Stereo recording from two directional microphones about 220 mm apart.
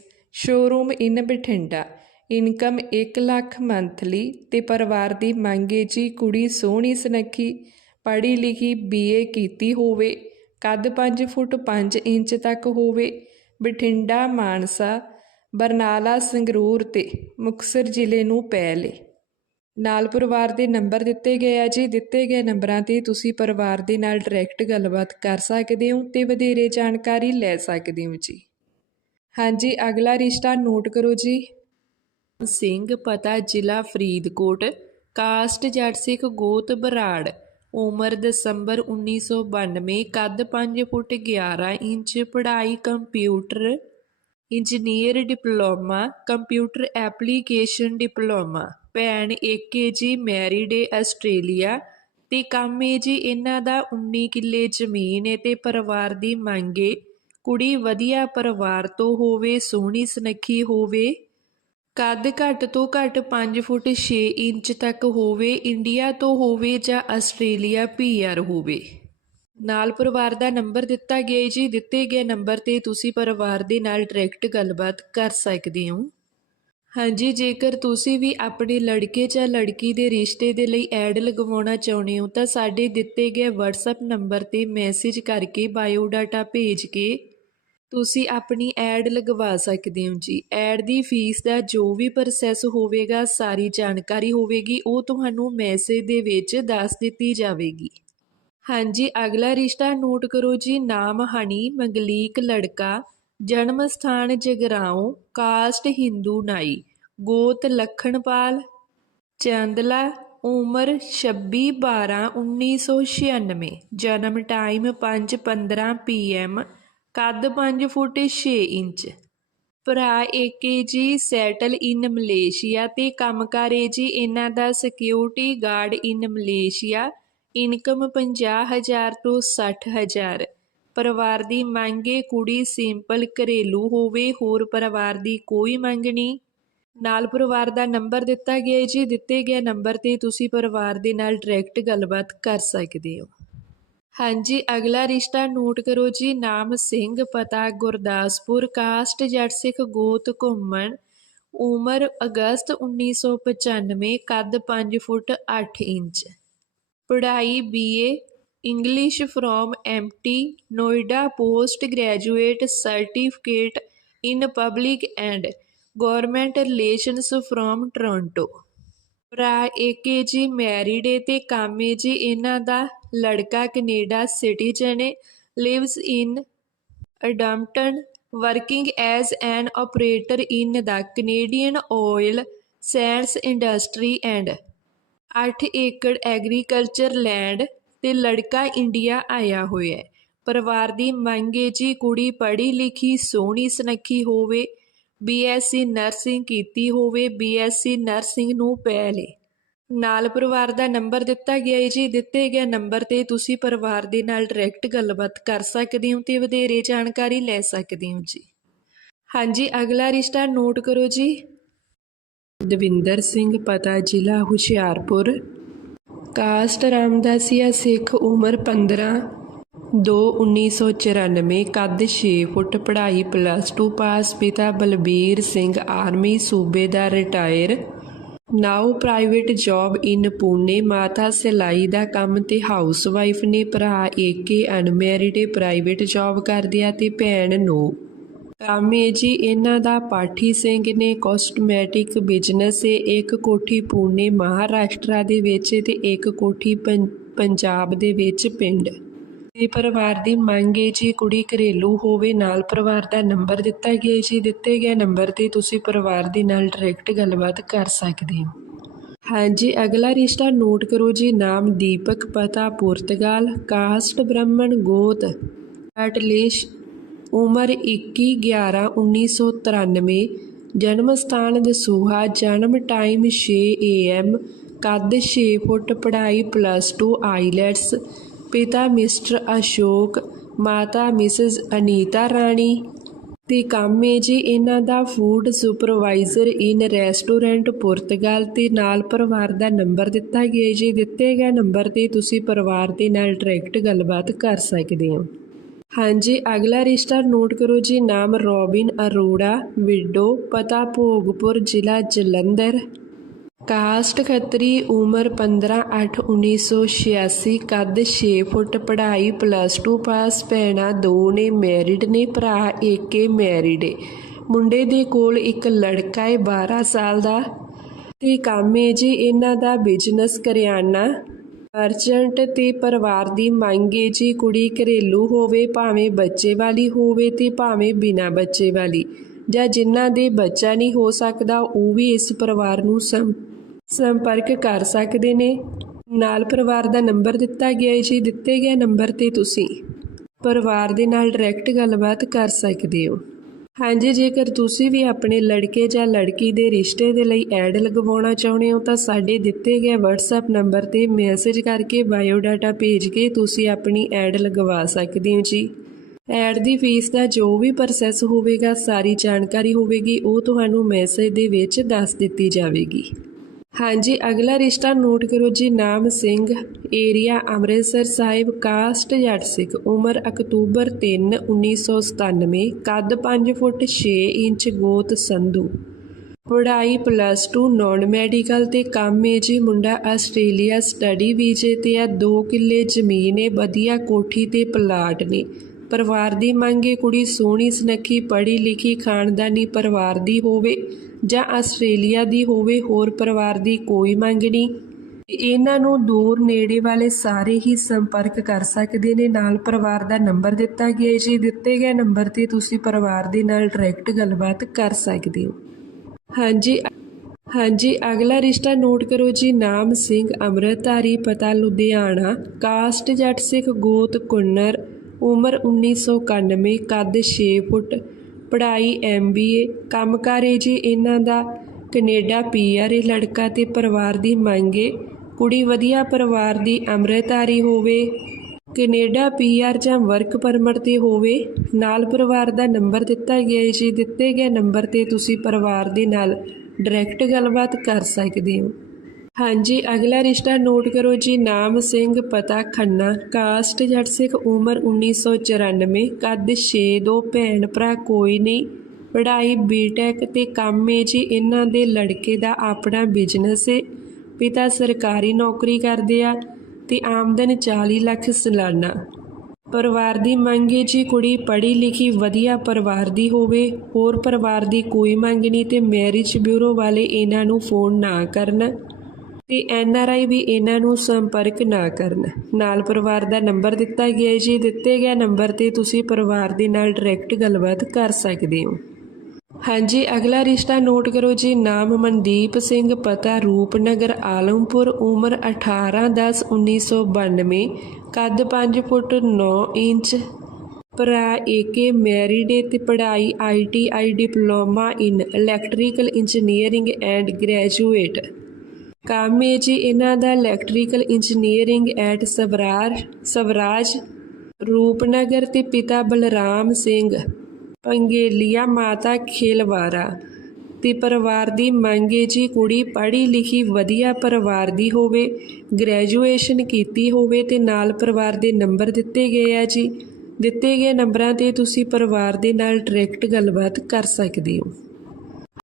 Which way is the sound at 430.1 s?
40° right (ahead or behind).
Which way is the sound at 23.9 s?
45° right (ahead or behind).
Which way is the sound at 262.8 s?
40° right (ahead or behind).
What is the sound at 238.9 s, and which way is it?
Music, 40° right (ahead or behind).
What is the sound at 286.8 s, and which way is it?
Speech, 40° right (ahead or behind).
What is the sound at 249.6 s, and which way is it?
Speech, 40° right (ahead or behind).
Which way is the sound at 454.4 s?
40° right (ahead or behind).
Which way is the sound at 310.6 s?
40° right (ahead or behind).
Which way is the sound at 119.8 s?
40° right (ahead or behind).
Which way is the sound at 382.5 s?
40° right (ahead or behind).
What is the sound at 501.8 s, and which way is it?
A man's voice, 40° right (ahead or behind).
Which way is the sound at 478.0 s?
40° right (ahead or behind).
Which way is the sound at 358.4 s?
40° right (ahead or behind).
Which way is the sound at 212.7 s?
40° right (ahead or behind).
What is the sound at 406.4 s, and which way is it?
Speech, 40° right (ahead or behind).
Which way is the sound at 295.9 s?
40° right (ahead or behind).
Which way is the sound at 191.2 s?
40° right (ahead or behind).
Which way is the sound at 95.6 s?
40° right (ahead or behind).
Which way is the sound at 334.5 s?
40° right (ahead or behind).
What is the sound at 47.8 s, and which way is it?
A woman's voice, 40° right (ahead or behind).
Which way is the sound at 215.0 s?
45° right (ahead or behind).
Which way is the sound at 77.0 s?
40° right (ahead or behind).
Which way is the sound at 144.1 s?
40° right (ahead or behind).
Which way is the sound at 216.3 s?
40° right (ahead or behind).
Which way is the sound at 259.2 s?
40° right (ahead or behind).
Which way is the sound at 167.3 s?
40° right (ahead or behind).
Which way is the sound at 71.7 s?
40° right (ahead or behind).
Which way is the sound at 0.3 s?
40° right (ahead or behind).